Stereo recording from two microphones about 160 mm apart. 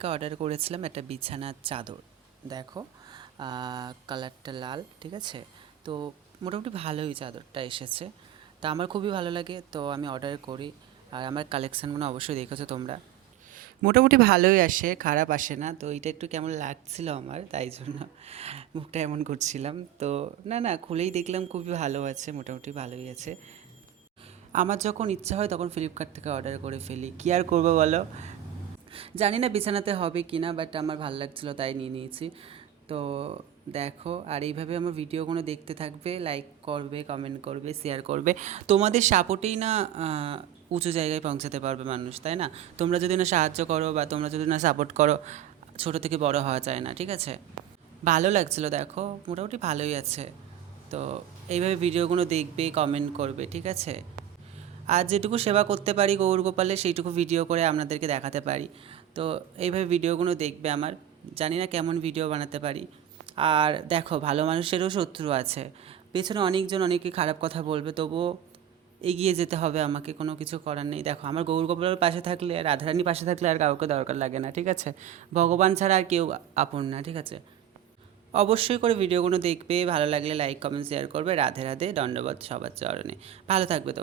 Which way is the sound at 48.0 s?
50° right (ahead or behind).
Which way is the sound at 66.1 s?
30° right (ahead or behind).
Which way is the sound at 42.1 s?
40° right (ahead or behind).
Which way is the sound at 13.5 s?
65° right (ahead or behind).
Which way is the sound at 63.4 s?
30° right (ahead or behind).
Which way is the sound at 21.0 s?
45° right (ahead or behind).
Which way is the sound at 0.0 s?
35° right (ahead or behind).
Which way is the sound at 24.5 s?
50° right (ahead or behind).